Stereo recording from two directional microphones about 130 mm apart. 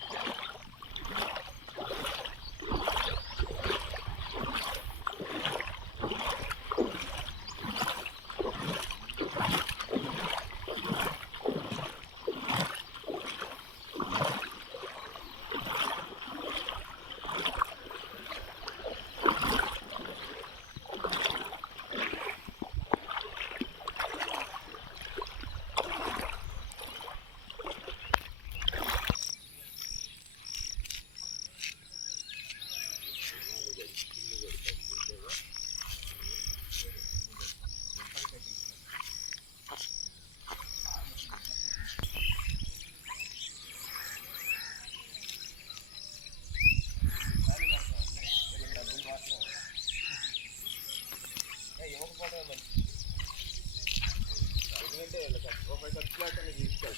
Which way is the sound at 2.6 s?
35° right (ahead or behind).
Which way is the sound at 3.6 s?
15° right (ahead or behind).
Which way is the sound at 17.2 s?
35° right (ahead or behind).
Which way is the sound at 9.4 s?
25° right (ahead or behind).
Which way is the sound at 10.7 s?
40° right (ahead or behind).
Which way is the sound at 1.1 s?
25° right (ahead or behind).